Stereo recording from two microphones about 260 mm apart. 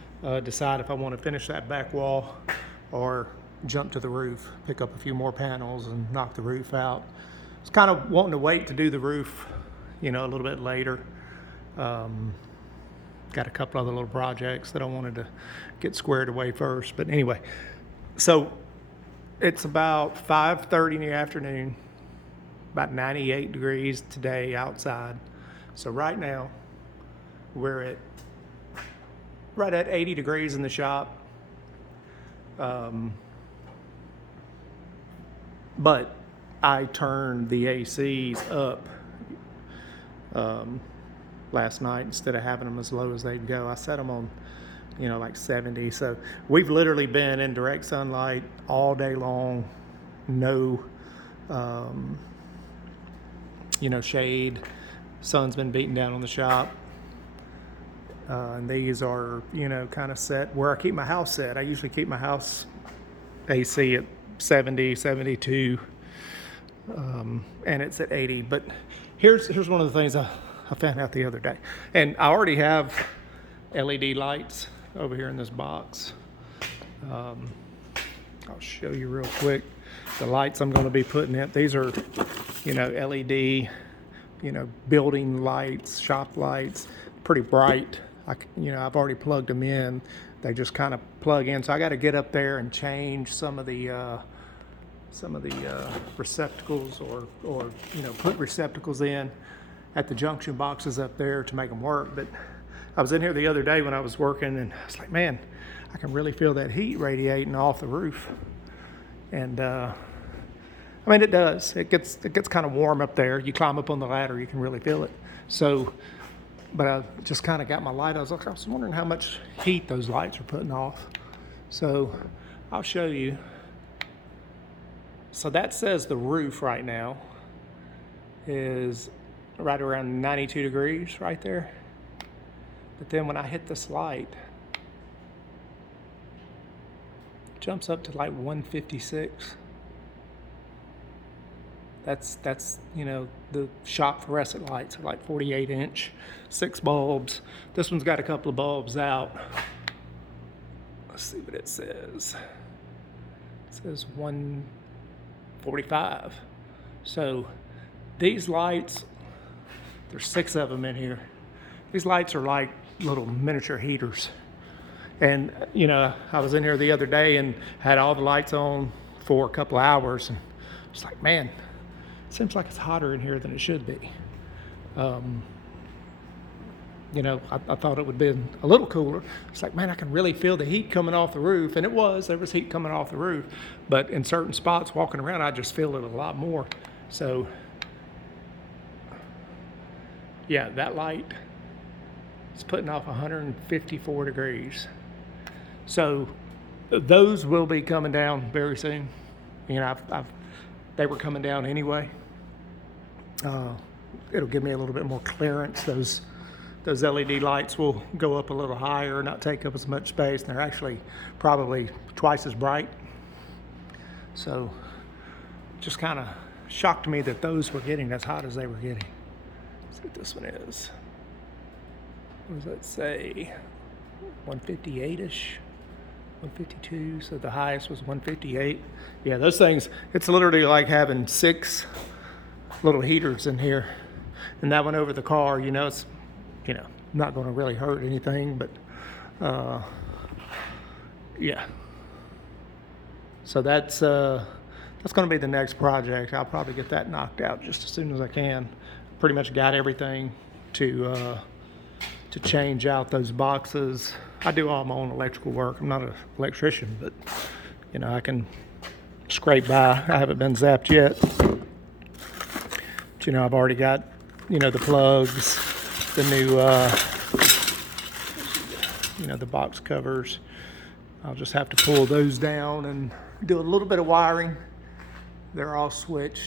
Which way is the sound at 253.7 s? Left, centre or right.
Centre.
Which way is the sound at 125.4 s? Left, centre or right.
Centre.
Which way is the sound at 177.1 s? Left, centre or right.
Left.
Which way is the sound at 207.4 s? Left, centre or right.
Centre.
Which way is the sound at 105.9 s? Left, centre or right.
Centre.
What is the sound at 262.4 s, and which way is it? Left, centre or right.
Camera, centre.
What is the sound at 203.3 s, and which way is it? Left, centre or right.
A man's voice, centre.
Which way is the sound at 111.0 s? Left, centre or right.
Centre.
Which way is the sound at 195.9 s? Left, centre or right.
Centre.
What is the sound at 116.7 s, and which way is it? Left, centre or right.
A man's voice, centre.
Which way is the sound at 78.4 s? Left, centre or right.
Centre.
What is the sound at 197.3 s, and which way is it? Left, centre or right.
A man's voice, centre.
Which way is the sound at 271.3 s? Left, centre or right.
Centre.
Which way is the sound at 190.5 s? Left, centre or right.
Centre.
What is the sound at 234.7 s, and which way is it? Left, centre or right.
A man's voice, centre.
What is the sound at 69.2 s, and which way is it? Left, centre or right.
A man's voice, right.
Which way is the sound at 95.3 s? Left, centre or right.
Centre.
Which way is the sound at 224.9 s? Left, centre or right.
Centre.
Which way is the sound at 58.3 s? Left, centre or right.
Centre.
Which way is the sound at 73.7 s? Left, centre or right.
Centre.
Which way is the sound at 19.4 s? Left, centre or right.
Centre.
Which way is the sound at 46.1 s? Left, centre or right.
Centre.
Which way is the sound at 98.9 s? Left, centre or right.
Centre.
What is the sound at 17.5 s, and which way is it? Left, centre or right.
Speech, centre.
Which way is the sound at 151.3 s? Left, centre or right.
Centre.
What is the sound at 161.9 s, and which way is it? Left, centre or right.
A man's voice, centre.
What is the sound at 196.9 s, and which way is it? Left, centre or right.
A man's voice, left.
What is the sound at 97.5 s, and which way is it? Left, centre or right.
Speech, centre.